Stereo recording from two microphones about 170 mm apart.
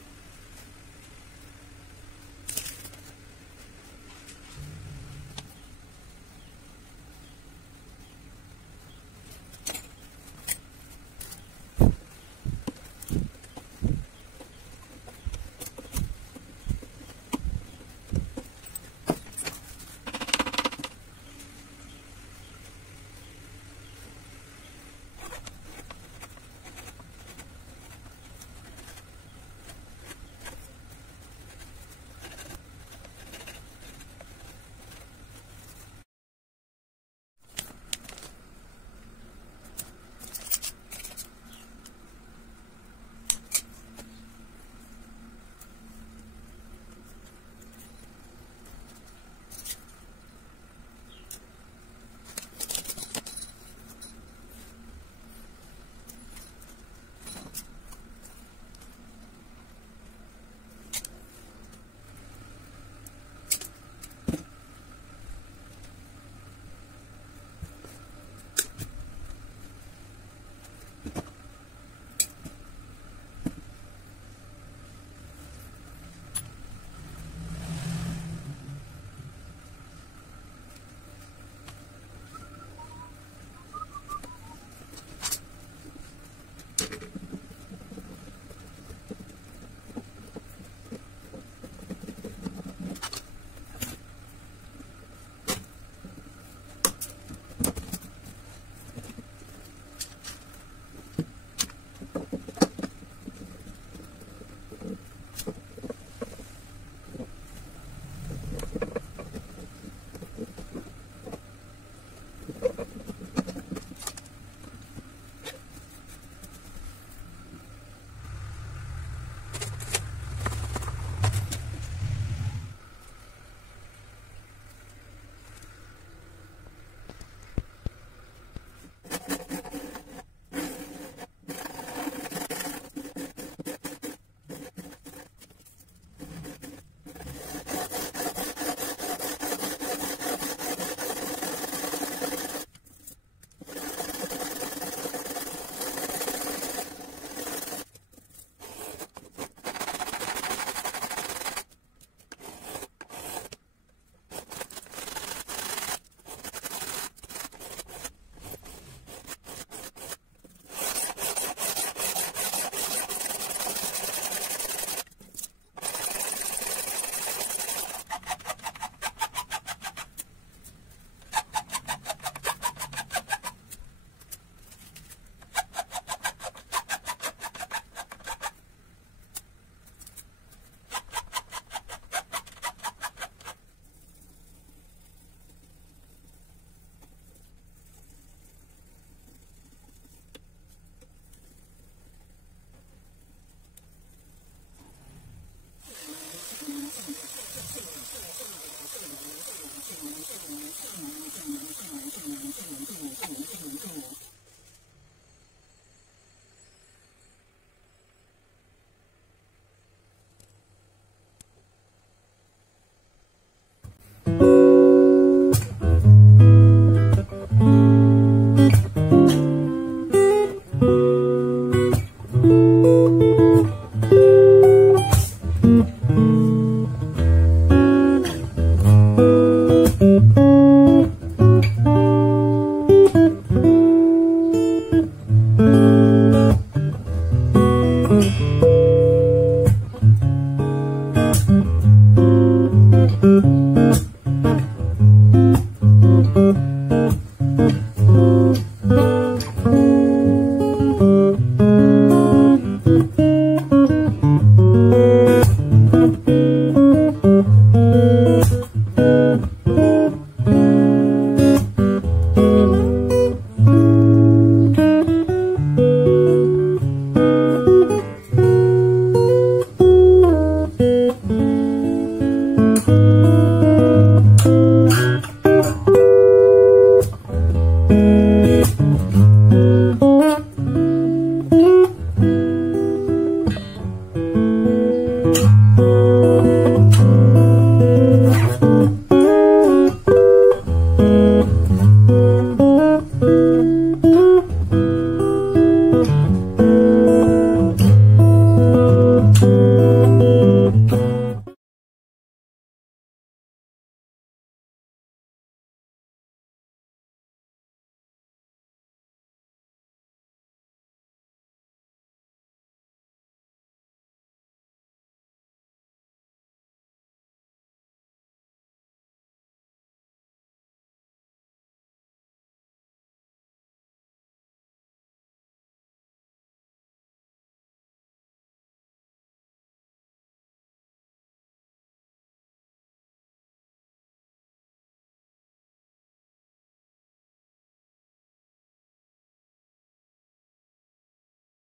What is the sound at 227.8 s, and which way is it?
Music, 5° right (ahead or behind).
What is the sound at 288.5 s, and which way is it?
Music, centre (ahead or behind).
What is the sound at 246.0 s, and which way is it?
Music, 5° right (ahead or behind).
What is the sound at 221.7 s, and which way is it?
Music, 10° right (ahead or behind).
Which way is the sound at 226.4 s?
20° right (ahead or behind).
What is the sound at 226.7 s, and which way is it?
Music, 5° right (ahead or behind).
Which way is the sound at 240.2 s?
5° right (ahead or behind).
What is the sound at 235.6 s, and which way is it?
Music, centre (ahead or behind).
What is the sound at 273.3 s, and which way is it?
Music, 5° right (ahead or behind).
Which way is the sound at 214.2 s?
Centre (ahead or behind).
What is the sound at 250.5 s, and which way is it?
Music, centre (ahead or behind).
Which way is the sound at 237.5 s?
10° right (ahead or behind).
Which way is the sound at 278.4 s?
10° right (ahead or behind).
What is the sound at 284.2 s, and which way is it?
Guitar, 5° right (ahead or behind).